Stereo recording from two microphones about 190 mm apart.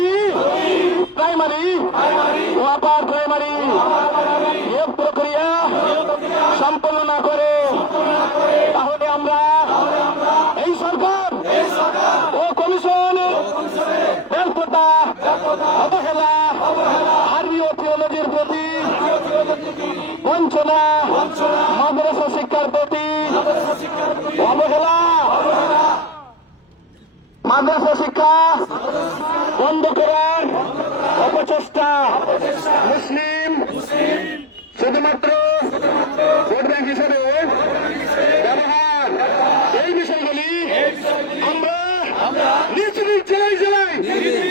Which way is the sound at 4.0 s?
30° left (ahead or behind).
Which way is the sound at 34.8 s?
55° left (ahead or behind).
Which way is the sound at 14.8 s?
30° left (ahead or behind).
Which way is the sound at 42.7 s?
55° left (ahead or behind).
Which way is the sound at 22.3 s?
25° left (ahead or behind).